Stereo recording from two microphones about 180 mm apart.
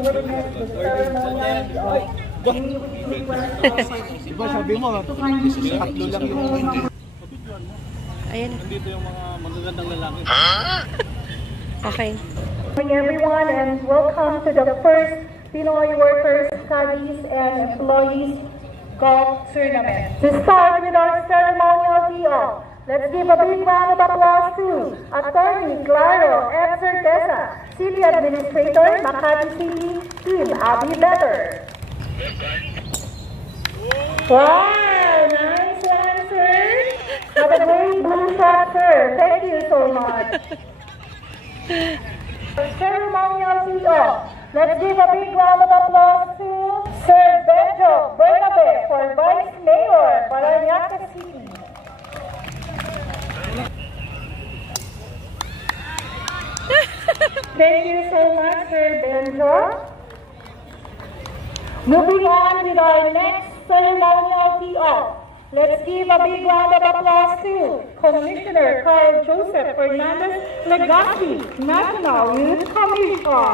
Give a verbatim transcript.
Diba sabi mo, tatlo lang yung... Ayan. Nandito yung mga magagandang lalaki. Okay. Good morning everyone and welcome to the first Pinoy Workers, Studies and Employees Golf Tournament. To start with our ceremonial tee-off, let's give a big round of applause to Attorney Claro F. Certeza, City Administrator, Makati City, Team Abby Better. Wow, nice one, sir. Have a great blue shot, sir. Thank you so much. Ceremonial tee-off. Let's give a big round of applause to Sir Benjo Bernabe for Vice Mayor, Parañaque City. Thank you so much, Sir Benjo. Moving on with our next ceremonial tee-off. Let's give a big round of applause to Commissioner Carl Joseph Fernandez Legacy, National Youth Commission.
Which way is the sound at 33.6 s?
90° left.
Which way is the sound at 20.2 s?
Centre (ahead or behind).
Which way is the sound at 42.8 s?
Centre (ahead or behind).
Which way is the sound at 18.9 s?
45° left (ahead or behind).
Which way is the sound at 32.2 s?
55° right (ahead or behind).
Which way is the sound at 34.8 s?
35° right (ahead or behind).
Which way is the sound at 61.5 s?
25° left (ahead or behind).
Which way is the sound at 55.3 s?
85° left.